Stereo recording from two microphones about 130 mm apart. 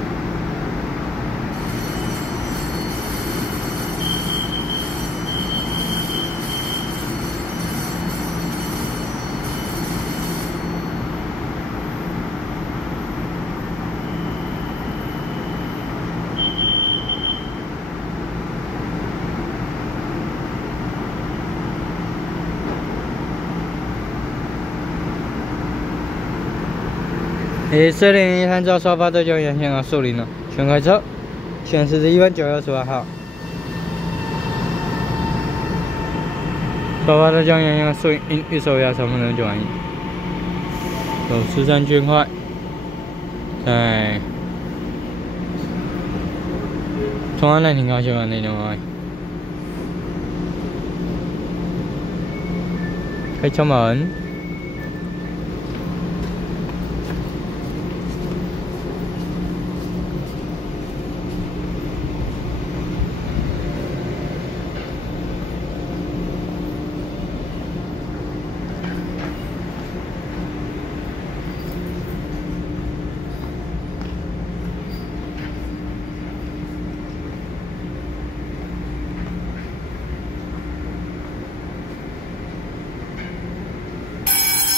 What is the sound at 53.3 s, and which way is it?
Speech, 5° right (ahead or behind).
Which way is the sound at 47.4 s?
45° right (ahead or behind).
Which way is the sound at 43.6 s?
35° right (ahead or behind).